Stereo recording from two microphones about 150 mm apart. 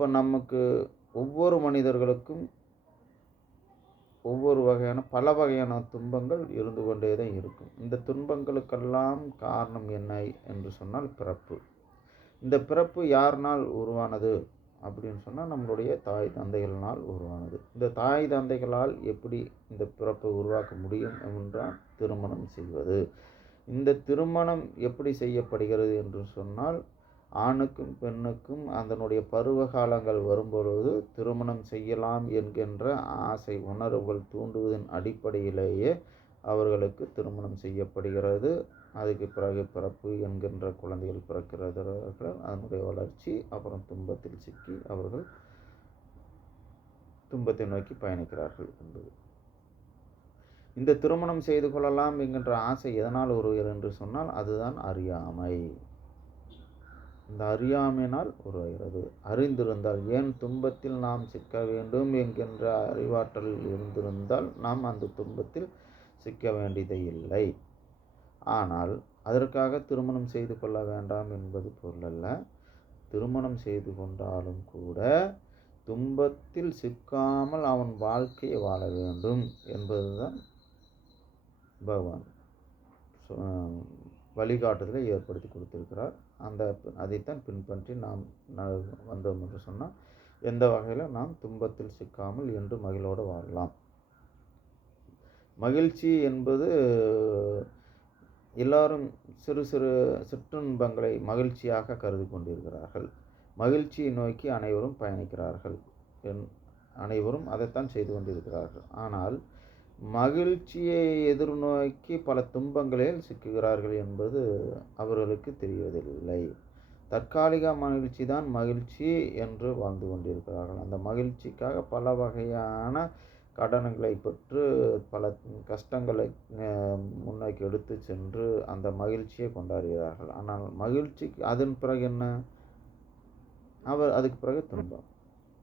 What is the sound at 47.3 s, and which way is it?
A man's voice, 20° left (ahead or behind).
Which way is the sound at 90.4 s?
20° left (ahead or behind).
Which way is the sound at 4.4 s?
20° left (ahead or behind).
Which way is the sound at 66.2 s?
15° left (ahead or behind).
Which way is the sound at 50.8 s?
15° left (ahead or behind).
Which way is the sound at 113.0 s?
15° left (ahead or behind).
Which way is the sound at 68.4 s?
20° left (ahead or behind).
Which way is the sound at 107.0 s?
20° left (ahead or behind).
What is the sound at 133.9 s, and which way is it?
Speech, 15° left (ahead or behind).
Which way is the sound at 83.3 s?
25° left (ahead or behind).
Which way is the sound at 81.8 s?
20° left (ahead or behind).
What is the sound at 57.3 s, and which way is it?
Speech, 20° left (ahead or behind).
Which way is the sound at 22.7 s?
20° left (ahead or behind).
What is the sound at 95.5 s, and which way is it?
Speech, 20° left (ahead or behind).